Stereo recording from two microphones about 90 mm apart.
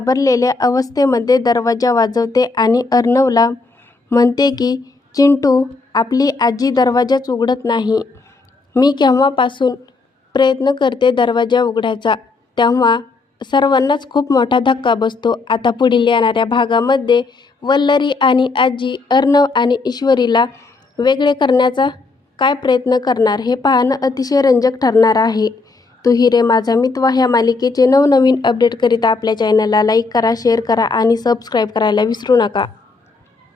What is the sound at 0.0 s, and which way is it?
A woman's voice, 40° left (ahead or behind).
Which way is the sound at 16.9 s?
60° left (ahead or behind).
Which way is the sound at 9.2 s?
65° left (ahead or behind).